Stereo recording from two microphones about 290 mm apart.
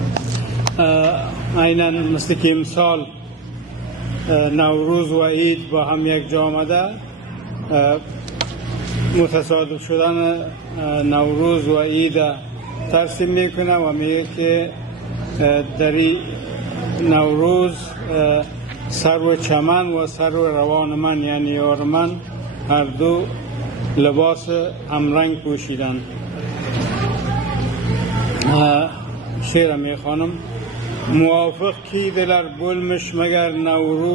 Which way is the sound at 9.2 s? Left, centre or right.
Left.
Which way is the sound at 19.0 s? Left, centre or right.
Left.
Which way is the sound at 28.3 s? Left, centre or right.
Left.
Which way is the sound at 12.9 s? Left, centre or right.
Left.